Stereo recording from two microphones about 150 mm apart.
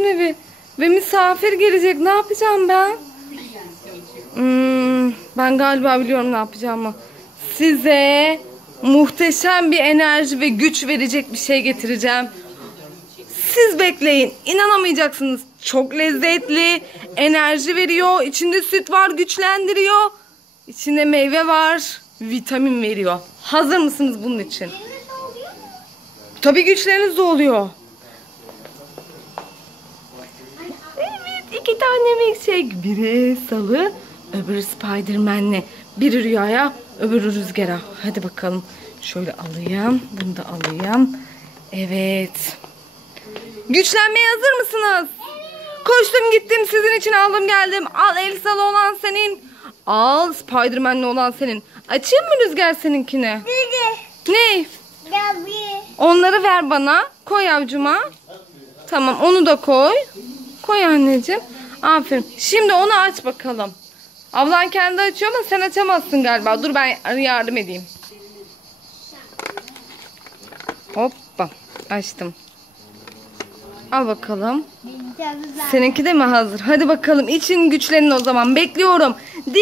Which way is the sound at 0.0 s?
Centre (ahead or behind).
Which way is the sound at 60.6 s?
Centre (ahead or behind).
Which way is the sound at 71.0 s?
Centre (ahead or behind).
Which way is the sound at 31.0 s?
5° right (ahead or behind).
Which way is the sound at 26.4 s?
5° left (ahead or behind).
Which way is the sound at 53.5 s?
20° left (ahead or behind).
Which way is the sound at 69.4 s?
15° left (ahead or behind).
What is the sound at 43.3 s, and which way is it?
A man's voice, 5° right (ahead or behind).